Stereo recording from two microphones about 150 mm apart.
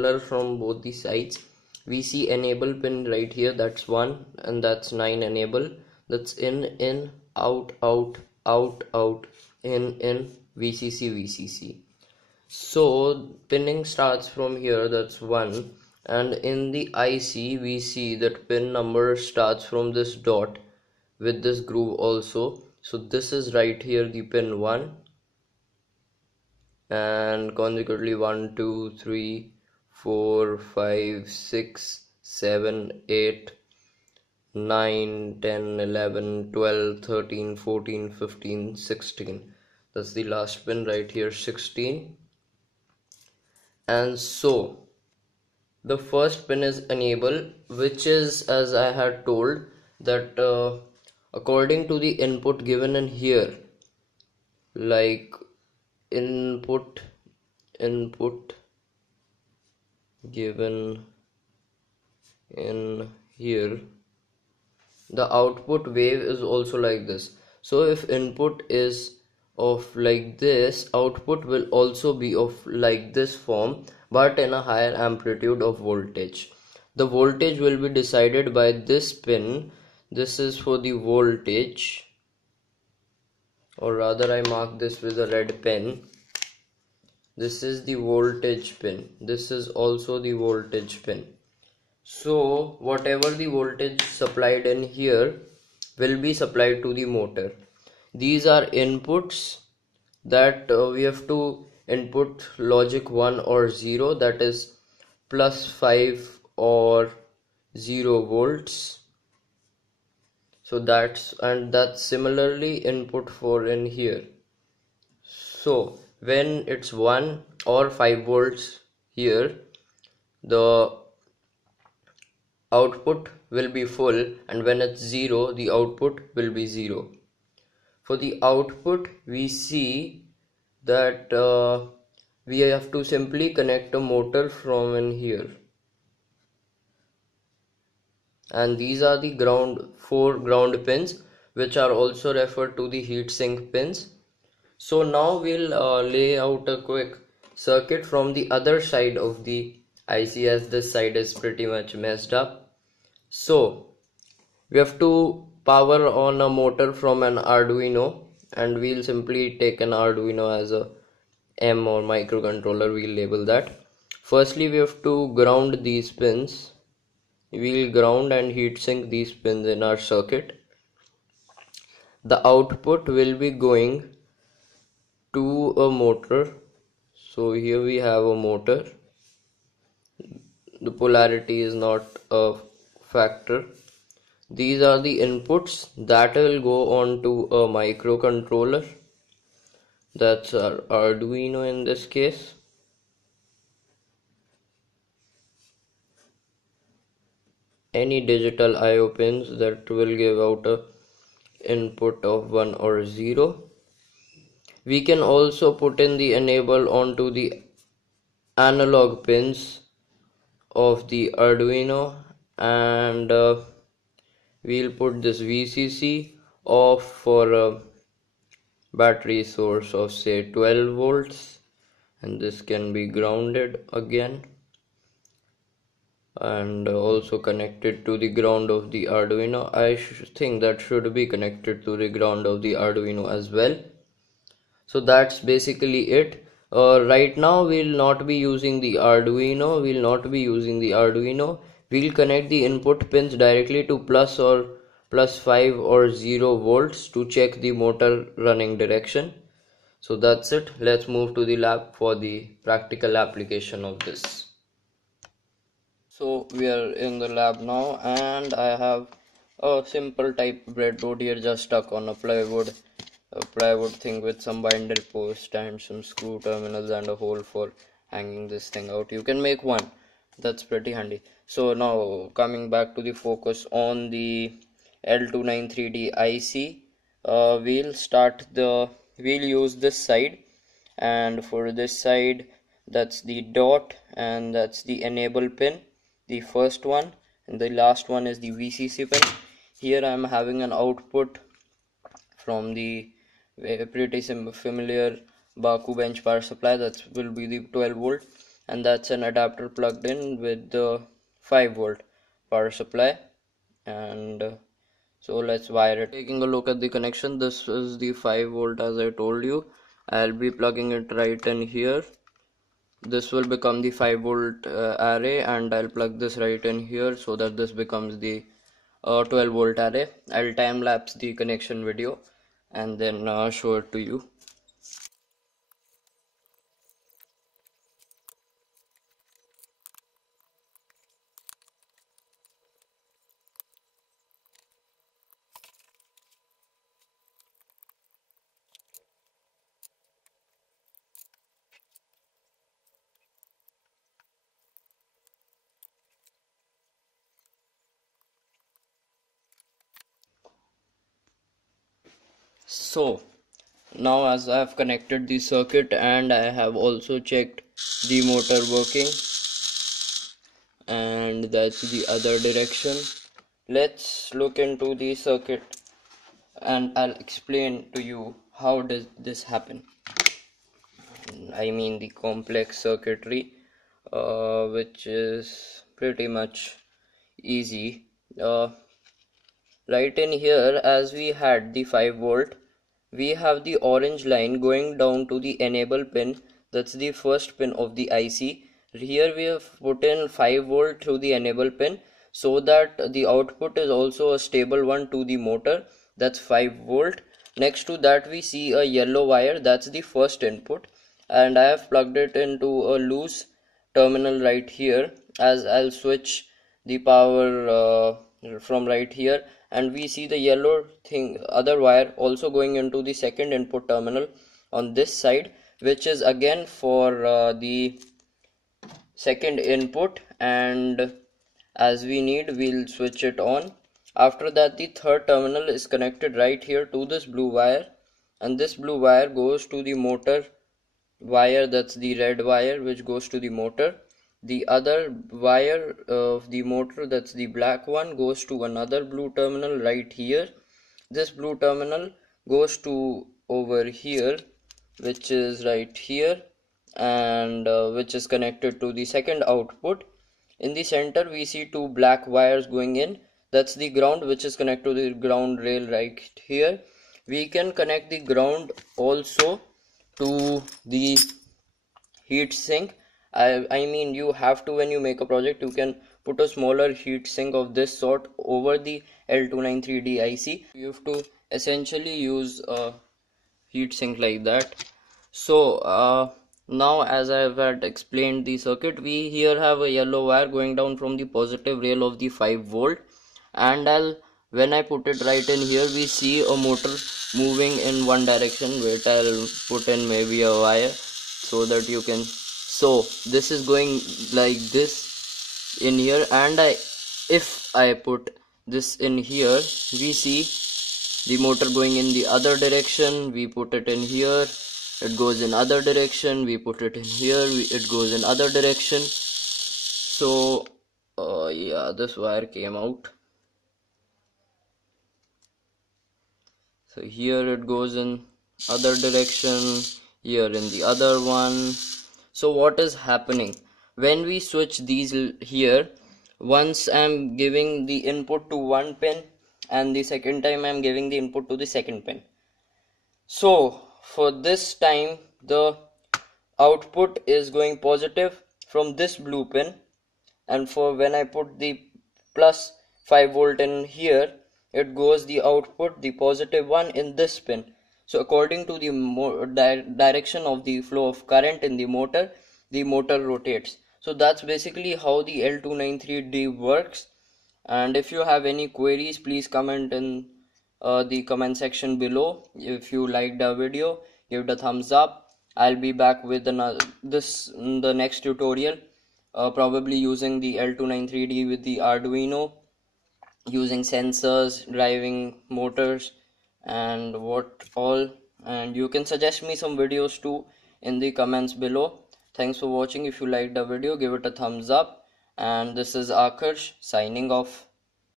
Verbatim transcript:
from both the sides. We see enable pin right here, that's one, and that's nine enable. That's in, in, out, out, out, out, in, in, V C C, V C C. So pinning starts from here, that's one, and in the I C we see that pin number starts from this dot with this groove also. So this is right here the pin one, and consequently one, two, three, four, five, six, seven, eight, nine, ten, eleven, twelve, thirteen, fourteen, fifteen, sixteen. That's the last pin right here, sixteen. And so the first pin is enable, which is, as I had told, that uh, according to the input given in here, like input input given in here, the output wave is also like this. So if input is of like this, output will also be of like this form, but in a higher amplitude of voltage. The voltage will be decided by this pin. This is for the voltage, or rather I mark this with a red pen. This is the voltage pin. This is also the voltage pin. So whatever the voltage supplied in here will be supplied to the motor. These are inputs that uh, we have to input logic one or zero, that is plus five or zero volts. So that's, and that's similarly input for in here. So when it's one or five volts here, the output will be full, and when it's zero, the output will be zero. For the output, we see that uh, we have to simply connect a motor from in here, and these are the ground four ground pins, which are also referred to the heatsink pins. So now we'll uh, lay out a quick circuit from the other side of the I C, as this side is pretty much messed up. So we have to power on a motor from an Arduino, and we'll simply take an Arduino as a M or microcontroller, we'll label that. Firstly we have to ground these pins. We'll ground and heat sink these pins in our circuit. The output will be going to a motor. So here we have a motor. The polarity is not a factor. These are the inputs that will go on to a microcontroller. That's our Arduino in this case. Any digital I O pins that will give out a input of one or zero. We can also put in the enable onto the analog pins of the Arduino, and uh, we'll put this V C C off for a battery source of say twelve volts, and this can be grounded again and also connected to the ground of the Arduino. I think that should be connected to the ground of the Arduino as well. So that's basically it. Uh, right now we'll not be using the Arduino, we'll not be using the Arduino. We'll connect the input pins directly to plus or plus five or zero volts to check the motor running direction. So that's it. Let's move to the lab for the practical application of this. So we are in the lab now, and I have a simple type breadboard here just stuck on a plywood a plywood thing with some binder post and some screw terminals and a hole for hanging this thing out. You can make one, that's pretty handy. So now coming back to the focus on the L two ninety-three D I C, uh, we'll start the we'll use this side, and for this side that's the dot and that's the enable pin, the first one, and the last one is the V C C pin. Here I am having an output from the pretty familiar Baku bench power supply, that will be the twelve volt, and that's an adapter plugged in with the five volt power supply, and uh, So let's wire it. Taking a look at the connection, this is the five volt as I told you. I'll be plugging it right in here. This will become the five volt uh, array, and I'll plug this right in here so that this becomes the uh, twelve volt array. I'll time lapse the connection video and then uh, show it to you. So now as I have connected the circuit and I have also checked the motor working, and that's the other direction. Let's look into the circuit and I'll explain to you how does this happen. I mean the complex circuitry, uh, which is pretty much easy. Uh, right in here, as we had the five volt, we have the orange line going down to the enable pin. That's the first pin of the I C. Here we have put in five volt through the enable pin so that the output is also a stable one to the motor. That's five volt. Next to that we see a yellow wire. That's the first input, and I have plugged it into a loose terminal right here, as I'll switch the power uh, from right here. And we see the yellow thing, other wire, also going into the second input terminal on this side, which is again for uh, the second input, and as we need we'll switch it on. After that the third terminal is connected right here to this blue wire, and this blue wire goes to the motor wire. That's the red wire which goes to the motor. The other wire of the motor, that's the black one, goes to another blue terminal right here. This blue terminal goes to over here, which is right here, and uh, which is connected to the second output. In the center we see two black wires going in. That's the ground, which is connected to the ground rail right here. We can connect the ground also to the heat sink. I, I mean you have to, when you make a project, you can put a smaller heat sink of this sort over the L two ninety-three D I C. You have to essentially use a heat sink like that. So uh, now, as I have had explained the circuit, we here have a yellow wire going down from the positive rail of the five volt, and I'll when I put it right in here, we see a motor moving in one direction. Wait, I'll put in maybe a wire so that you can. So this is going like this in here, and I if I put this in here, we see the motor going in the other direction. We put it in here, it goes in other direction. We put it in here, it goes in other direction. So uh, yeah, this wire came out. So here it goes in other direction, here in the other one. So what is happening when we switch these here? Once I'm giving the input to one pin, and the second time I'm giving the input to the second pin. So for this time the output is going positive from this blue pin, and for when I put the plus five volt in here, it goes the output, the positive one, in this pin. So according to the di direction of the flow of current in the motor, the motor rotates. So that's basically how the L two ninety-three D works. And if you have any queries, please comment in uh, the comment section below. If you liked the video, give it a thumbs up. I'll be back with another this in the next tutorial, uh, probably using the L two ninety-three D with the Arduino, using sensors, driving motors, and what all. And you can suggest me some videos too in the comments below. Thanks for watching. If you liked the video, give it a thumbs up. And this is Akarsh signing off.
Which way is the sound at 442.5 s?
10° left (ahead or behind).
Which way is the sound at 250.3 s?
15° left (ahead or behind).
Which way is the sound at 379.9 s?
10° right (ahead or behind).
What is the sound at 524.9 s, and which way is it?
Speech, 50° right (ahead or behind).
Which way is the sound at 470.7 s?
30° right (ahead or behind).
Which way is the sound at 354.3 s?
30° right (ahead or behind).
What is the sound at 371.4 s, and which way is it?
Speech, 15° right (ahead or behind).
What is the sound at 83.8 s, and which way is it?
Speech, 35° left (ahead or behind).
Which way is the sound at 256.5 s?
15° right (ahead or behind).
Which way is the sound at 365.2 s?
Centre (ahead or behind).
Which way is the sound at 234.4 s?
10° left (ahead or behind).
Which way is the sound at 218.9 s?
40° left (ahead or behind).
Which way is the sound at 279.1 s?
10° right (ahead or behind).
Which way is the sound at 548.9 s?
20° right (ahead or behind).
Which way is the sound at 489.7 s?
35° right (ahead or behind).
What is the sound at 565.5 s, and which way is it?
Speech, 10° right (ahead or behind).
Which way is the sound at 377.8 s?
10° right (ahead or behind).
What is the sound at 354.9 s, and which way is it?
Speech, 50° right (ahead or behind).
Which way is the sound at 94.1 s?
15° left (ahead or behind).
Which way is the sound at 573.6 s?
10° right (ahead or behind).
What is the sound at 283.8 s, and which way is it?
Speech, 10° right (ahead or behind).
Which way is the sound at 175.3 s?
35° left (ahead or behind).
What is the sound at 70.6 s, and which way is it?
Speech, 30° left (ahead or behind).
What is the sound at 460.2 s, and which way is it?
Mantra, 25° right (ahead or behind).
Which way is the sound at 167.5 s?
30° left (ahead or behind).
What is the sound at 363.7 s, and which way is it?
Speech, 5° left (ahead or behind).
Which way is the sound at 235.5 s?
35° left (ahead or behind).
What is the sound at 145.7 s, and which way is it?
Mantra, 30° right (ahead or behind).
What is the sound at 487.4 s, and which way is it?
Speech, 40° right (ahead or behind).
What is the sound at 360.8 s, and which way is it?
Speech, 35° right (ahead or behind).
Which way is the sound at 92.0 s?
5° left (ahead or behind).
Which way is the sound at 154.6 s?
40° left (ahead or behind).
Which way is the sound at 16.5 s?
5° left (ahead or behind).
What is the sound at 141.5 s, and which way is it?
Speech, 10° left (ahead or behind).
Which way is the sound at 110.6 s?
15° left (ahead or behind).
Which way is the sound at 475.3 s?
35° right (ahead or behind).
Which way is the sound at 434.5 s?
Centre (ahead or behind).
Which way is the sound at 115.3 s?
20° left (ahead or behind).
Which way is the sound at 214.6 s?
35° left (ahead or behind).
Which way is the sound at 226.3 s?
40° left (ahead or behind).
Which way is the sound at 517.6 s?
30° right (ahead or behind).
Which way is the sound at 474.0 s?
50° right (ahead or behind).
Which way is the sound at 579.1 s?
5° right (ahead or behind).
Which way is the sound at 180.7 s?
35° left (ahead or behind).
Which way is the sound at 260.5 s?
25° right (ahead or behind).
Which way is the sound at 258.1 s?
10° right (ahead or behind).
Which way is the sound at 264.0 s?
20° right (ahead or behind).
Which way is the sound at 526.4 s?
70° right (ahead or behind).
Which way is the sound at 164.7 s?
30° left (ahead or behind).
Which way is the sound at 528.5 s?
5° left (ahead or behind).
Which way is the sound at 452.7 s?
10° right (ahead or behind).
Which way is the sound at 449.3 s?
5° right (ahead or behind).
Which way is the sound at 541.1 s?
5° left (ahead or behind).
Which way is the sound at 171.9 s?
30° left (ahead or behind).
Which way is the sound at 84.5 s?
20° left (ahead or behind).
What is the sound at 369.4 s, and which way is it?
Speech, 40° right (ahead or behind).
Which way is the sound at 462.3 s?
15° right (ahead or behind).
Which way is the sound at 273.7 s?
Centre (ahead or behind).